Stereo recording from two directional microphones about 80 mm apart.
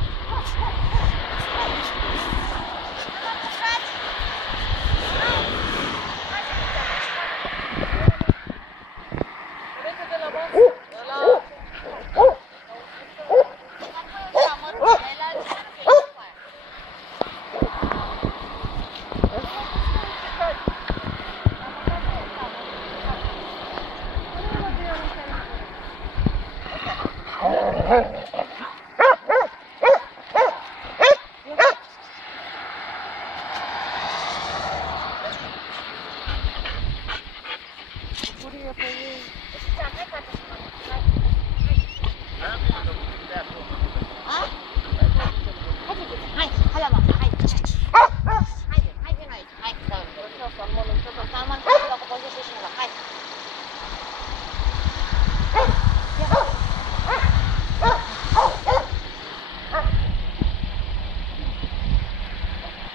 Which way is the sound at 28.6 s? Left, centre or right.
Centre.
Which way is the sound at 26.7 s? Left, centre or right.
Right.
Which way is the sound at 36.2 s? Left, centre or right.
Centre.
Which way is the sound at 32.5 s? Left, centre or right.
Left.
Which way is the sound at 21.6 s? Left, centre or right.
Centre.